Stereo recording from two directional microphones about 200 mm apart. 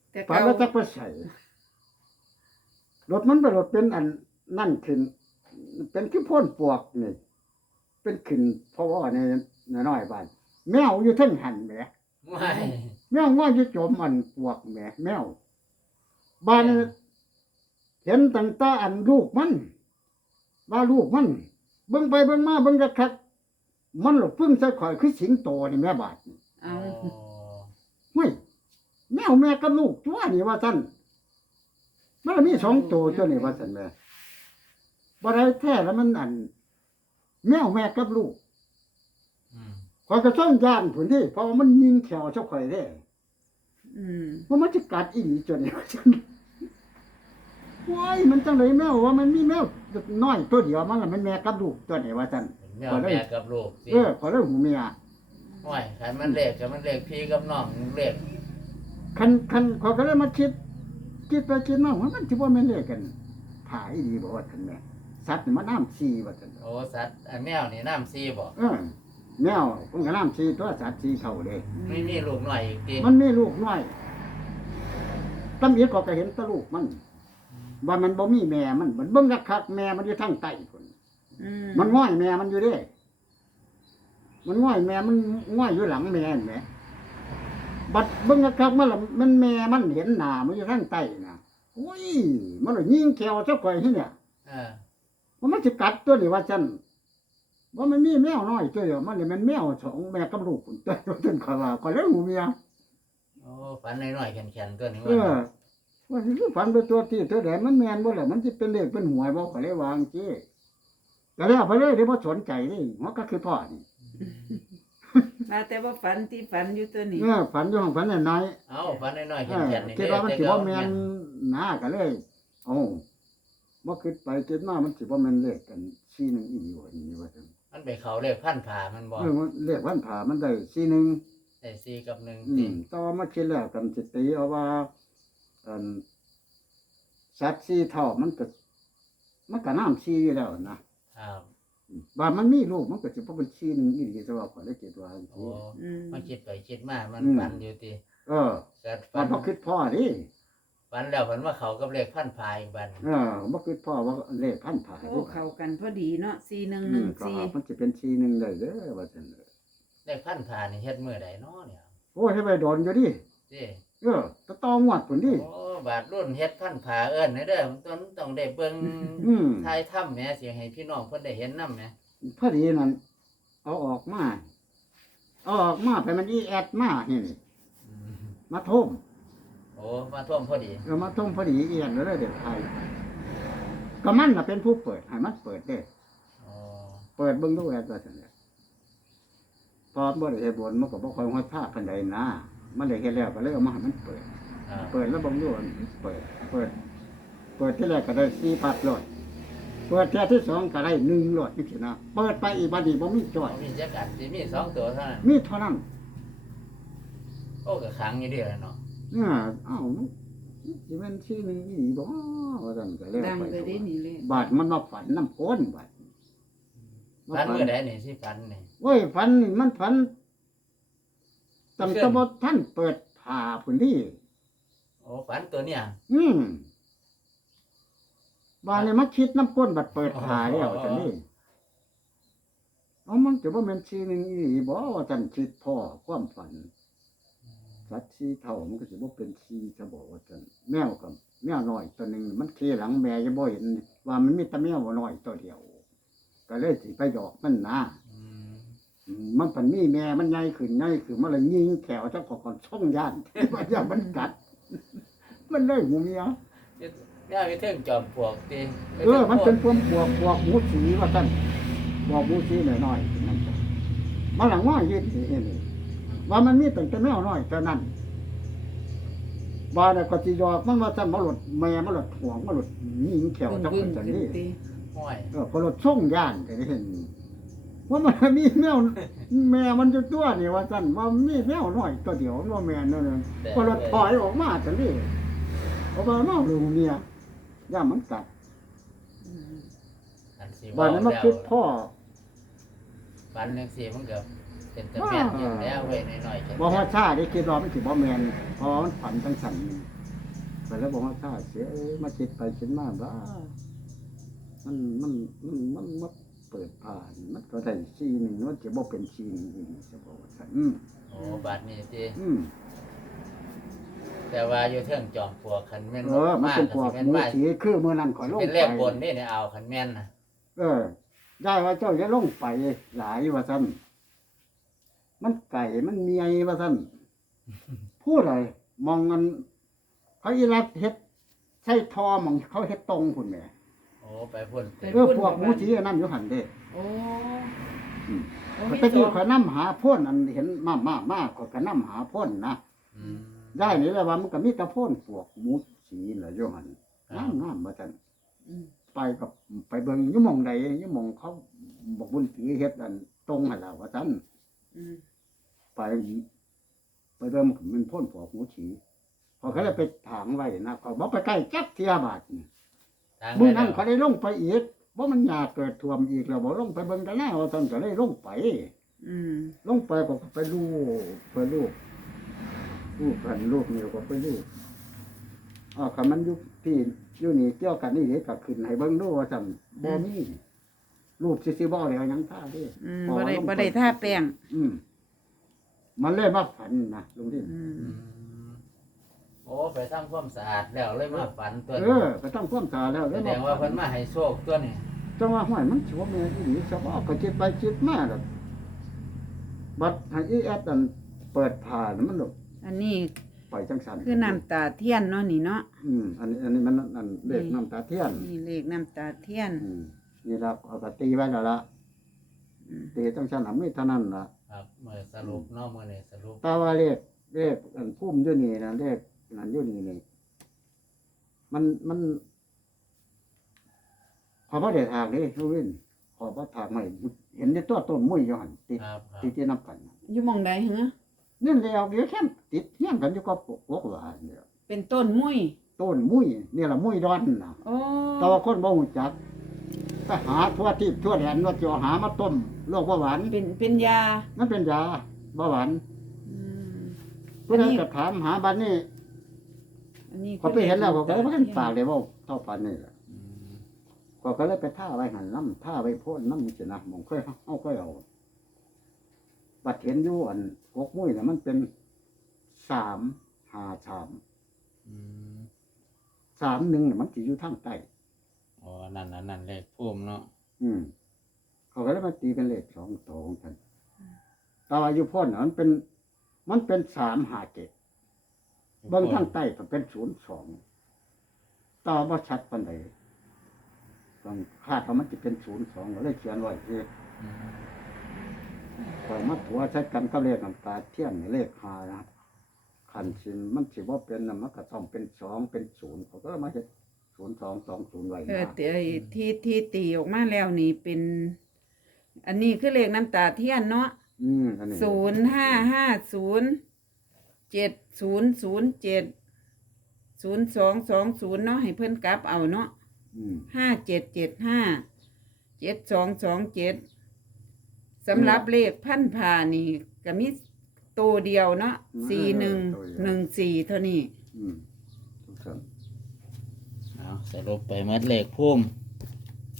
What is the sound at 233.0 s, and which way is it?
Speech, 5° right (ahead or behind).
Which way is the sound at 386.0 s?
5° right (ahead or behind).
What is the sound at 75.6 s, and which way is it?
Speech, 5° right (ahead or behind).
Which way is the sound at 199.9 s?
5° right (ahead or behind).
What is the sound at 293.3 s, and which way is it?
A man's voice, centre (ahead or behind).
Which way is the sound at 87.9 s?
5° right (ahead or behind).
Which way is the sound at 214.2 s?
5° right (ahead or behind).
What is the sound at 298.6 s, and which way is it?
A man's voice, 5° right (ahead or behind).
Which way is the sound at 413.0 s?
Centre (ahead or behind).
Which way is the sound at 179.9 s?
5° right (ahead or behind).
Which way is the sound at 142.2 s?
5° right (ahead or behind).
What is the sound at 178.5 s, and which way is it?
Speech, 5° right (ahead or behind).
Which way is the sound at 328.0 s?
Centre (ahead or behind).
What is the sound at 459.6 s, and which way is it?
Speech, 10° left (ahead or behind).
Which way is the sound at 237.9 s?
5° right (ahead or behind).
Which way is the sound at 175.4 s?
5° right (ahead or behind).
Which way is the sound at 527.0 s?
20° left (ahead or behind).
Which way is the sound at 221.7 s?
5° right (ahead or behind).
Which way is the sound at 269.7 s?
Centre (ahead or behind).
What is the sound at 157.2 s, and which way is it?
A man's voice, 5° right (ahead or behind).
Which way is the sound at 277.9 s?
5° right (ahead or behind).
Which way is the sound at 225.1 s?
Centre (ahead or behind).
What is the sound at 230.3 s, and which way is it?
Speech, 5° right (ahead or behind).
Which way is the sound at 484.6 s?
10° left (ahead or behind).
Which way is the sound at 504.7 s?
45° right (ahead or behind).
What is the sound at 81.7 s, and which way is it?
Speech, 5° right (ahead or behind).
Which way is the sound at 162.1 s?
5° right (ahead or behind).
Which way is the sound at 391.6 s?
5° right (ahead or behind).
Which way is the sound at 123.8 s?
5° right (ahead or behind).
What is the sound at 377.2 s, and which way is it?
Speech, 5° right (ahead or behind).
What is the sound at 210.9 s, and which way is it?
A man's voice, 10° right (ahead or behind).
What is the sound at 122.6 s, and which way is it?
Cricket, 5° right (ahead or behind).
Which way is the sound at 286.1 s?
5° right (ahead or behind).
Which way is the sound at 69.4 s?
5° right (ahead or behind).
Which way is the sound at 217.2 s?
Centre (ahead or behind).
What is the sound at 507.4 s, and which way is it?
Speech, 45° right (ahead or behind).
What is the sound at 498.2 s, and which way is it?
Speech, 45° right (ahead or behind).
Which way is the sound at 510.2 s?
45° right (ahead or behind).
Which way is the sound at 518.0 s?
45° right (ahead or behind).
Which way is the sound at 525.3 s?
5° left (ahead or behind).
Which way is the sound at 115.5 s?
50° right (ahead or behind).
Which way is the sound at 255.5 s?
5° right (ahead or behind).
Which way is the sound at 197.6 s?
5° right (ahead or behind).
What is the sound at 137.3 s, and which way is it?
Speech, centre (ahead or behind).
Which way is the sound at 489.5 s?
10° left (ahead or behind).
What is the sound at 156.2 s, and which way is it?
Speech, 55° right (ahead or behind).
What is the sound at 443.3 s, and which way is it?
A woman's voice, 30° right (ahead or behind).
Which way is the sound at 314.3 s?
Centre (ahead or behind).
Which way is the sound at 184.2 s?
5° right (ahead or behind).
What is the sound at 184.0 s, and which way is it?
A man's voice, 5° right (ahead or behind).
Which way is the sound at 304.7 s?
5° right (ahead or behind).